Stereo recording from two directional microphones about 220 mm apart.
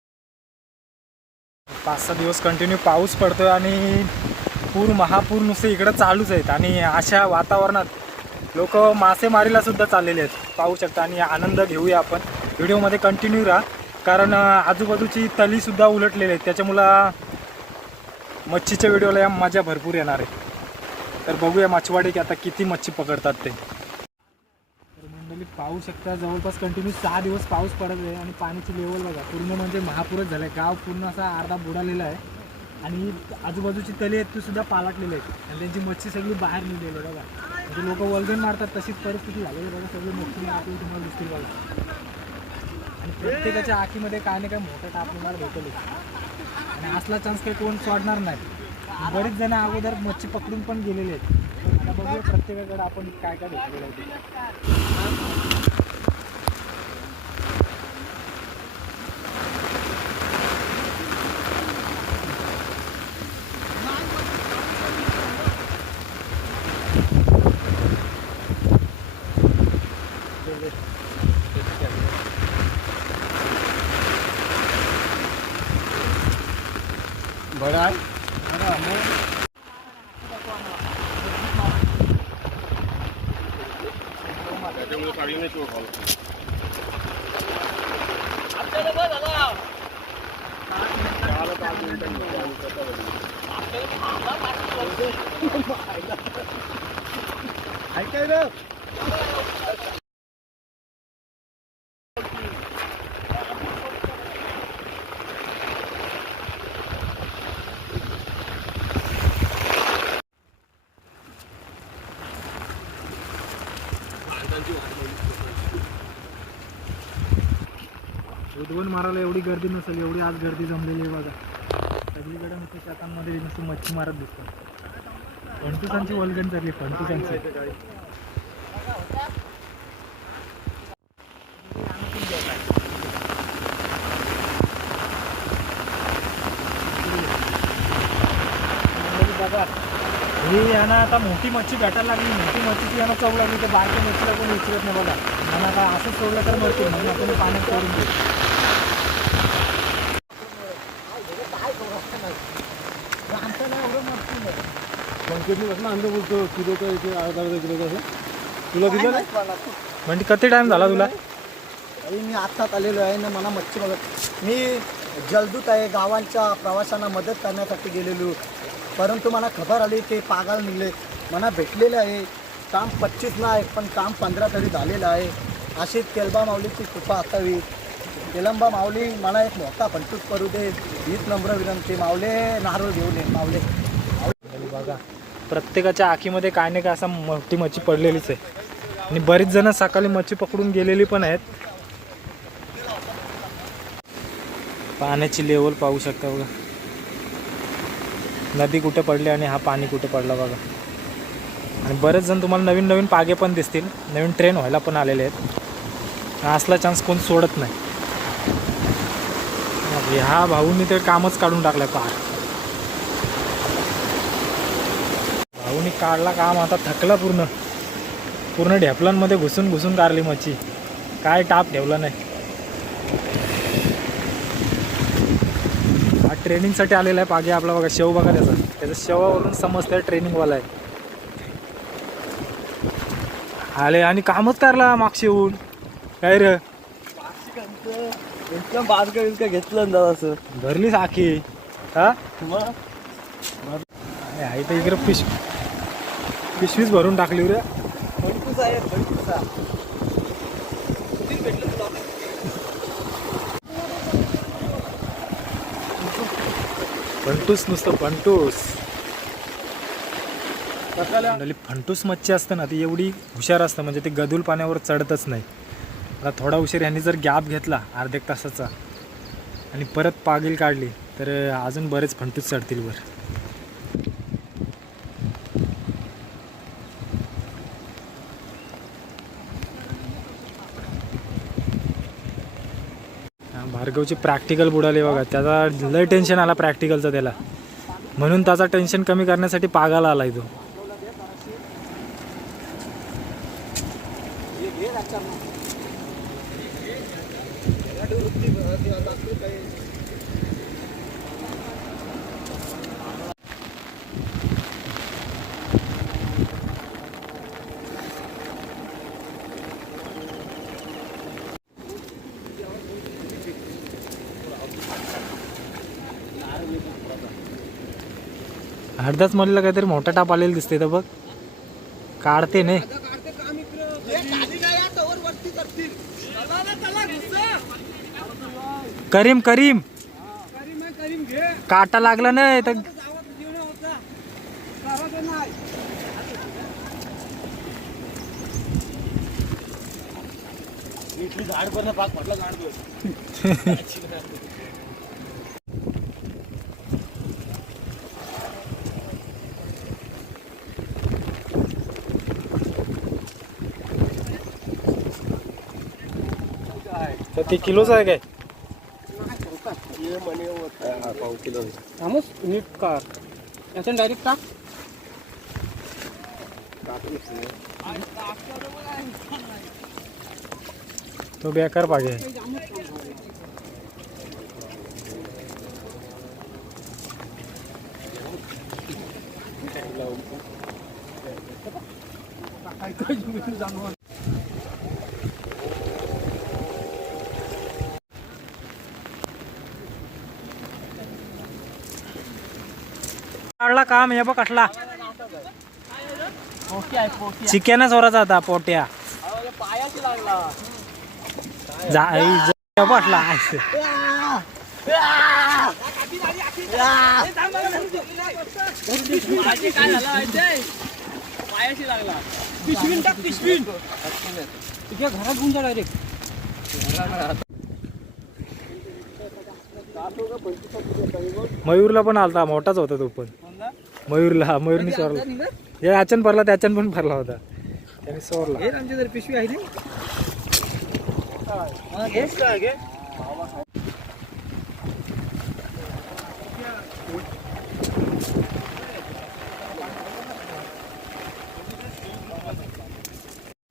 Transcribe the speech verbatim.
पाच सहा दिवस कंटिन्यू पाऊस पडतोय आणि पूर महापूर नुसते इकडं चालूच आहेत आणि अशा वातावरणात लोक मासेमारीला सुद्धा चाललेले आहेत पाहू शकता. आणि आनंद घेऊया आपण, व्हिडिओमध्ये कंटिन्यू राहा कारण आजूबाजूची तलीसुद्धा उलटलेली आहेत त्याच्यामुळं मच्छीच्या व्हिडिओला या मजा भरपूर येणार आहे. तर बघूया मच्छीवाडी की आता किती मच्छी पकडतात ते. तर मंडळी पाहू शकता जवळपास कंटिन्यू सहा दिवस पाऊस पडत आहे आणि पाण्याची लेवल बघा पूर्ण म्हणजे महापूरच झालं आहे. गाव पूर्ण असा अर्धा बुडालेला आहे आणि आजूबाजूची तली आहेत ती सुद्धा पालटलेली आहेत आणि त्यांची मच्छी सगळी बाहेर निघलेली आहे बघा. म्हणजे लोक वल्गन मारतात तशीच परिस्थिती झालेली आहे बघा. सगळी मच्छी आपली तुम्हाला दिसतील बघा आणि प्रत्येकाच्या आखीमध्ये काय नाही काय मोठं टाप आपल्याला भेटले आणि असला चान्स काही कोण सोडणार नाही. बरेच जण अगोदर मच्छी पकडून पण गेलेले आहेत. आता बघूया प्रत्येकाकडे आपण काय काय भेटलेलं आहे. बड़ा है उद्वन मारायला एवढी गर्दी नसेल एवढी आज गर्दी जमलेली आहे बघा. सगळीकडे नुसतं शेतांमध्ये नुसतं मच्छी मारत दिसतात. फणतुसांची वल्गण चालली फणतुसांची. बघा ही यांना आता मोठी मच्छी भेटायला लागली. मोठी मच्छीची यांना चव लागली तर बारक्या मच्छीला कोणी विचारत नाही बघा. यांना आता असंच सोडलं तर मरते म्हणून आपण पाण्यात सोडून देऊ. बोलतो किलो का इथे अर्धा अर्धा किलो कसं तुला दिलं म्हणजे किती टाइम झाला तुला? मी आत्ताच आलेलो आहे ना. मला मच्छी बघत मी जलदूत आहे गावांच्या प्रवाशांना मदत करण्यासाठी गेलेलो परंतु मला खबर आली ते पागाल निघले. मला भेटलेले आहे काम पच्चीस नाही पण काम पंधरा तरी झालेलं आहे. अशी तेलबा माऊलीची कृपा असावी. तेलंबा माऊली मला एक मोठा फंटूस करू दे हीच नम्र विनंती. माऊले नारळ घेऊन ये माऊले. बघा प्रत्येकाच्या आखीमध्ये काय नाही काय असा मोठी मच्छी पडलेलीच आहे आणि बरीच जण सकाळी मच्छी पकडून गेलेली पण आहेत. पाण्याची लेवल पाहू शकता बघा. नदी कुठे पडली आणि हा पाणी कुठे पडला बघा. आणि बरेच जण तुम्हाला नवीन नवीन पागे पण दिसतील. नवीन ट्रेन व्हायला पण आलेले आहेत. असला चान्स कोण सोडत नाही. ह्या भाऊंनी ते कामच काढून टाकलं पार. भाऊनी काढला काम आता थकला पूर्ण. पूर्ण ढेपलांमध्ये घुसून घुसून काढली मच्छी. काय टाप ठेवला नाही. हा ट्रेनिंगसाठी आलेला आहे पागे आपला बघा. शेव बघा त्याचा त्याच्या शेवावरून समजतं ट्रेनिंगवाला आहे. आले आणि कामच करला मागशी येऊन. काय रे बाजका बिजका घेतलं ना असं भरली साखी हा मग आहे तर इकडे पिश पिशवीच भरून टाकली रे पंचवीस आहे पंचवीस किती भेटलं तुला फंटूस नुसतं फंटूस फंटूस मच्छी असतं ना ती एवढी हुशार असतं म्हणजे ते गदूल पाण्यावर चढतच नाही. आता थोडा उशीर ह्यांनी जर गॅप घेतला अर्धा एक तासाचा आणि परत पागील काढली तर अजून बरेच फंटूस चढतील वर. भार्गवची प्रॅक्टिकल बुडाली बघा. त्याचा लय टेन्शन आला प्रॅक्टिकलचा त्याला म्हणून त्याचा टेन्शन कमी करण्यासाठी पागाला आलाय तो. अर्धाच मधला काहीतरी मोठा टाप आलेला दिसतंय तर बघ काढते नाही. करीम करीम काटा लागला नाही तर झाड पण पाक म्हटलं झाड तर ते किलोच आहे काय पाव किलो थांबस नीट का याचं डायरेक्ट टाक तो बेकार पाहिजे. काढला काम हे बघ कसला चिकन चोराचा आता पोट्या बसला घरात गुंजा डायरेक्ट मयूरला पण आलता मोठाच होता तो पण मयूरला मयूरनी चोरला हे याच्यान भरला त्याच्यान पण भरला होता त्याने चोरला. पिशवी आहे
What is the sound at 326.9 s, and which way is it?
Vehicle, 50° left (ahead or behind).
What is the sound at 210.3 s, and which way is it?
Speech, 5° right (ahead or behind).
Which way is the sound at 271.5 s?
Centre (ahead or behind).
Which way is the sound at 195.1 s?
Centre (ahead or behind).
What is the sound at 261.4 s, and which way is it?
Speech, 5° right (ahead or behind).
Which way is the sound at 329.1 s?
Centre (ahead or behind).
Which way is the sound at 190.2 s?
5° left (ahead or behind).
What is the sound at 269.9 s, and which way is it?
Speech, 5° right (ahead or behind).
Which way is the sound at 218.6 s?
5° right (ahead or behind).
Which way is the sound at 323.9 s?
40° left (ahead or behind).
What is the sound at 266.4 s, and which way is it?
Speech, 10° right (ahead or behind).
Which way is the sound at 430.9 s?
50° left (ahead or behind).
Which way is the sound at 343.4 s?
Centre (ahead or behind).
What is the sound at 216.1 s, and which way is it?
Speech, 5° right (ahead or behind).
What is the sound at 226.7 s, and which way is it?
Speech, 5° right (ahead or behind).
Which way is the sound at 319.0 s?
Centre (ahead or behind).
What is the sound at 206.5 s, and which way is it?
Speech, centre (ahead or behind).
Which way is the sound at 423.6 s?
5° left (ahead or behind).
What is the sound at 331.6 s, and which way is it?
Speech, centre (ahead or behind).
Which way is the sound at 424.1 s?
5° left (ahead or behind).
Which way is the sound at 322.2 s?
5° right (ahead or behind).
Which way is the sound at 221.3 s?
10° right (ahead or behind).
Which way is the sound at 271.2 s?
20° right (ahead or behind).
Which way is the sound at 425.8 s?
Centre (ahead or behind).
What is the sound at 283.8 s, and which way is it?
Speech, 5° left (ahead or behind).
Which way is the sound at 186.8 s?
10° left (ahead or behind).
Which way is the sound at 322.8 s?
45° left (ahead or behind).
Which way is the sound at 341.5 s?
30° left (ahead or behind).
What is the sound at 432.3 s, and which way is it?
Speech, 40° left (ahead or behind).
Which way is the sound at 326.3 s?
45° left (ahead or behind).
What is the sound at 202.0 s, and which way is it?
Speech, 5° right (ahead or behind).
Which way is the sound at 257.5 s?
Centre (ahead or behind).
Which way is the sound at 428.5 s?
55° right (ahead or behind).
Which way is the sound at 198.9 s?
5° right (ahead or behind).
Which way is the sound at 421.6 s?
5° left (ahead or behind).